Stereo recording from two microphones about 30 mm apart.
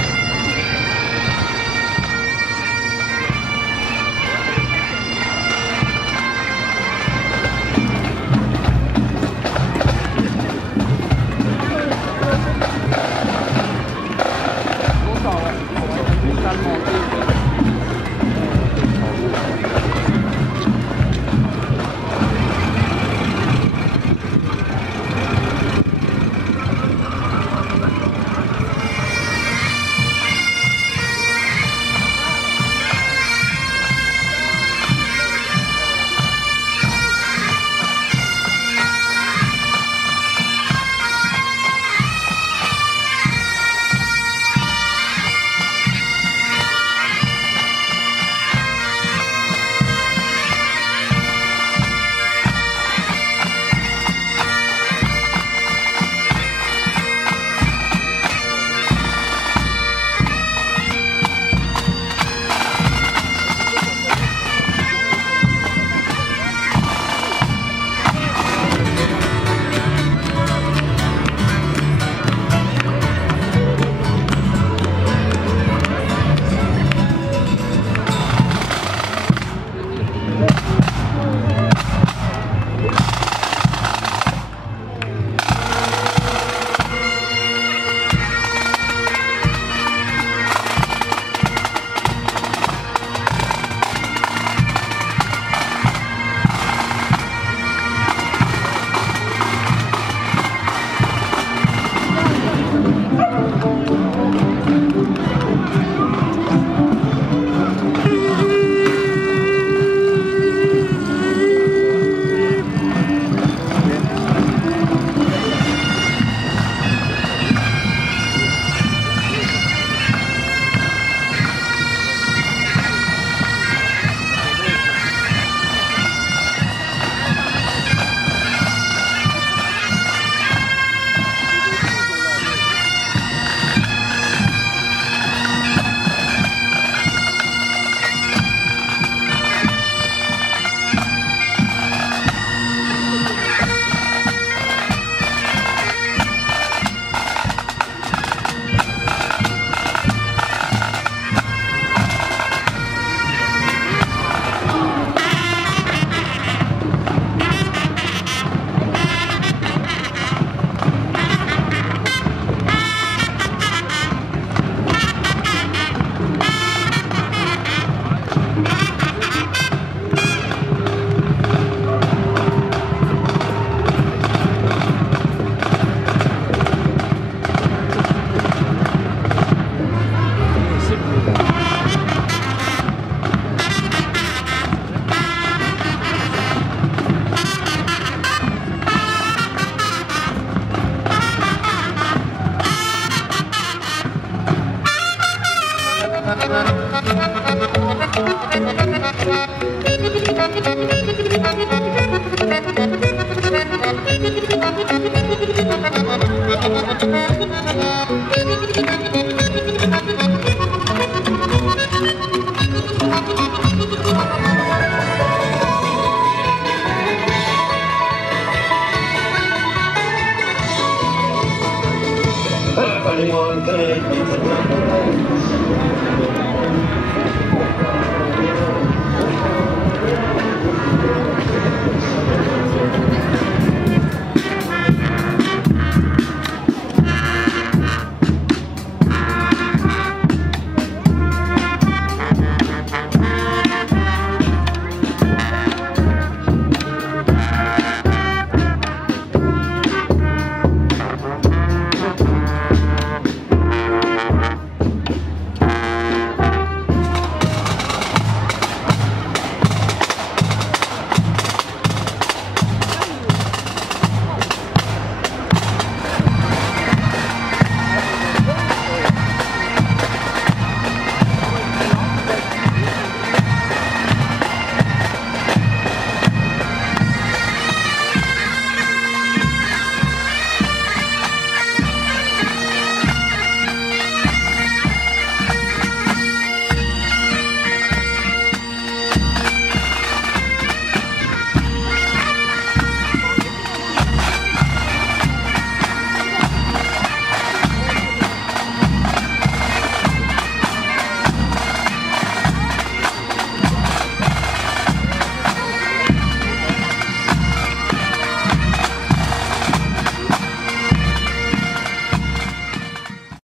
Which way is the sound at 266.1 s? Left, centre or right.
Centre.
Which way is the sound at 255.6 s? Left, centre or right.
Centre.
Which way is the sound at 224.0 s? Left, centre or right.
Left.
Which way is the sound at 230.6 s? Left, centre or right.
Left.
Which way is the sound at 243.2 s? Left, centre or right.
Centre.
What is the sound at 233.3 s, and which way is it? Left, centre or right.
Music, centre.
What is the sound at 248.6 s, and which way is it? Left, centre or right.
Music, left.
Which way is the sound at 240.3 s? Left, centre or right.
Left.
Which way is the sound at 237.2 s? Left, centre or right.
Centre.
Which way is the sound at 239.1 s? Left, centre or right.
Centre.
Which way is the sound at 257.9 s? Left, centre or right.
Centre.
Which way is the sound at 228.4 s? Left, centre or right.
Left.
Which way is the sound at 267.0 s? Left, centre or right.
Centre.